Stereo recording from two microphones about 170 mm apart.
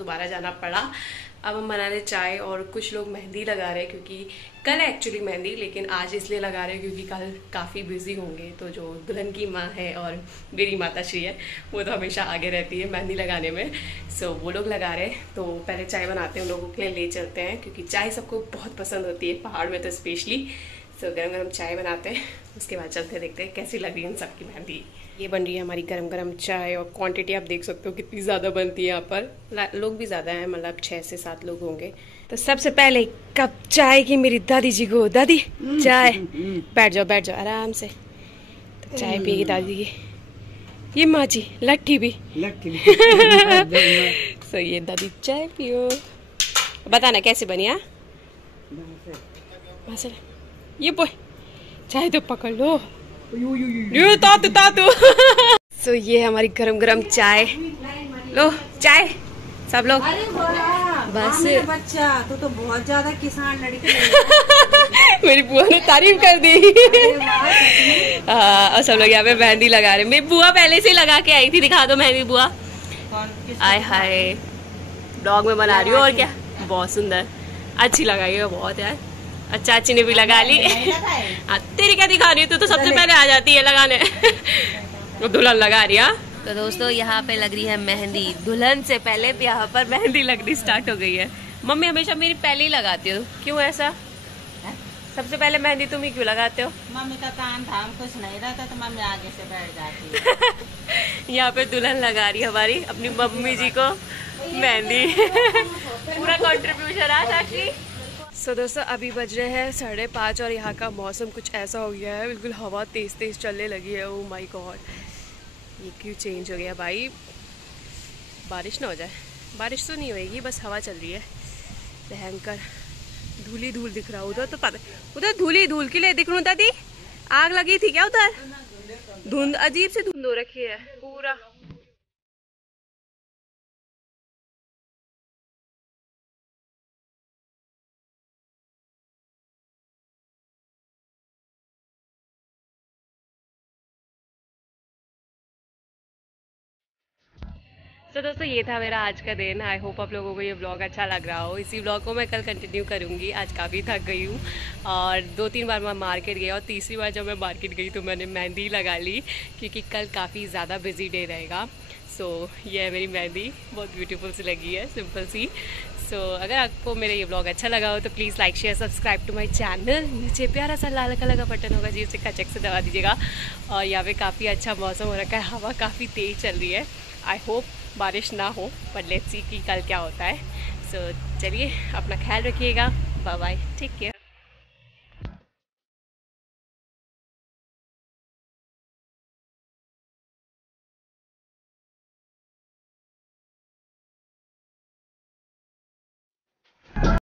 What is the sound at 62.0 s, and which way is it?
A woman's voice, 25° left (ahead or behind).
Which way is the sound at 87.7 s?
5° left (ahead or behind).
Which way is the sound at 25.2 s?
Centre (ahead or behind).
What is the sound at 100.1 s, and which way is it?
Speech, 10° right (ahead or behind).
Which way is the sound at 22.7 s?
5° right (ahead or behind).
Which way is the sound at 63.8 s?
10° right (ahead or behind).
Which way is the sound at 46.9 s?
10° right (ahead or behind).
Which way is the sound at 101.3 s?
Centre (ahead or behind).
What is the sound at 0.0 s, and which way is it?
Speech, centre (ahead or behind).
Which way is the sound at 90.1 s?
5° right (ahead or behind).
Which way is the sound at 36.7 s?
15° right (ahead or behind).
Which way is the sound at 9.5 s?
Centre (ahead or behind).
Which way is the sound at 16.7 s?
5° right (ahead or behind).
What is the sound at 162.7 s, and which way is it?
Speech, centre (ahead or behind).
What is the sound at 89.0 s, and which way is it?
A woman's voice, 15° left (ahead or behind).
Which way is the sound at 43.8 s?
5° right (ahead or behind).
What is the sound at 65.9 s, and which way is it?
Speech, 15° right (ahead or behind).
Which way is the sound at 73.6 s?
Centre (ahead or behind).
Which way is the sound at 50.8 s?
10° right (ahead or behind).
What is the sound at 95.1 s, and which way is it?
Speech, 15° right (ahead or behind).